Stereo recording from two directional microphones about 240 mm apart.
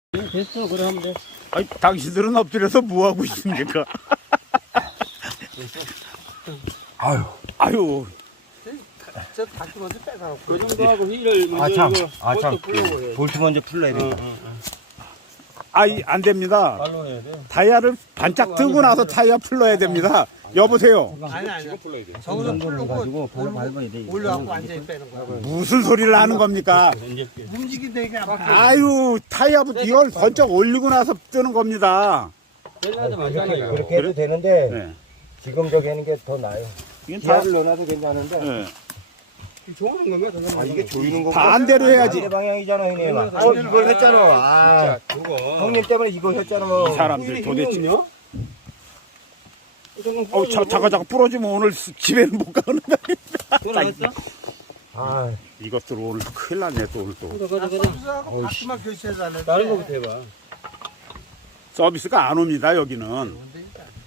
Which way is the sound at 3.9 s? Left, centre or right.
Centre.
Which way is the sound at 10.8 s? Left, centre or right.
Right.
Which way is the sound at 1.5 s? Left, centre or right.
Centre.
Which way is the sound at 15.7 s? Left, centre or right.
Centre.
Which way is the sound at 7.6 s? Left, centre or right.
Centre.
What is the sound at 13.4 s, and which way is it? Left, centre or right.
Speech, right.